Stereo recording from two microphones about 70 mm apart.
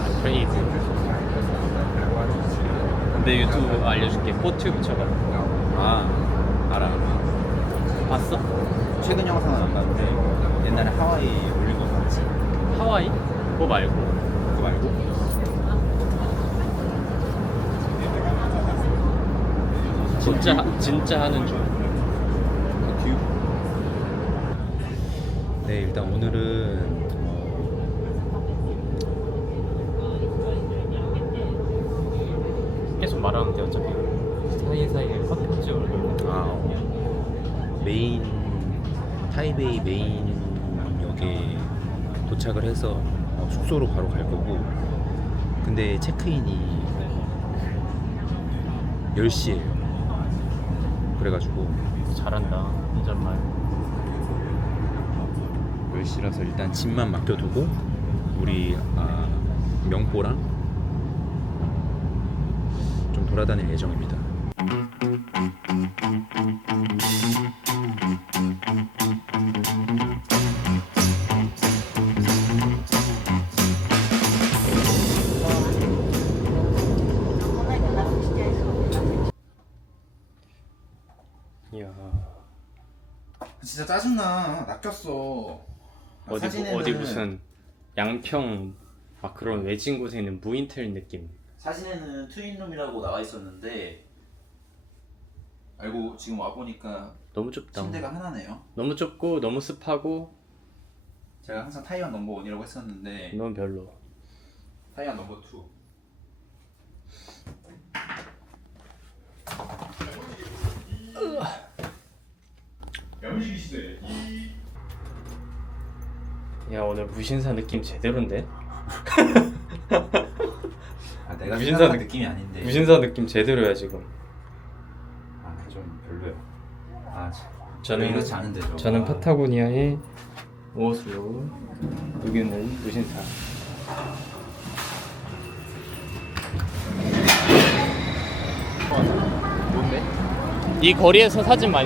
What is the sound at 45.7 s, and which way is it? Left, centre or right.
Speech, centre.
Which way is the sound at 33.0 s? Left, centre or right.
Right.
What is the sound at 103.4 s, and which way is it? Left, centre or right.
Speech, centre.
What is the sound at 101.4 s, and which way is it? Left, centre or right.
Speech, right.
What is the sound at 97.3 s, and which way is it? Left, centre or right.
Speech, centre.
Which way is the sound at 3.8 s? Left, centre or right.
Centre.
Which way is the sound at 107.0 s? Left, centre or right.
Centre.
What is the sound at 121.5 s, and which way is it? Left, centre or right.
Speech, centre.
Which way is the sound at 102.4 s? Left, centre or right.
Centre.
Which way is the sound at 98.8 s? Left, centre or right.
Right.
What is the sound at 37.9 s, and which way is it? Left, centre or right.
Speech, centre.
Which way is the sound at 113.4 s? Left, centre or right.
Centre.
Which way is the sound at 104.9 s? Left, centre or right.
Right.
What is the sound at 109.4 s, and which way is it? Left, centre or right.
Pigeon, centre.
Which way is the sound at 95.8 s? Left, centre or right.
Right.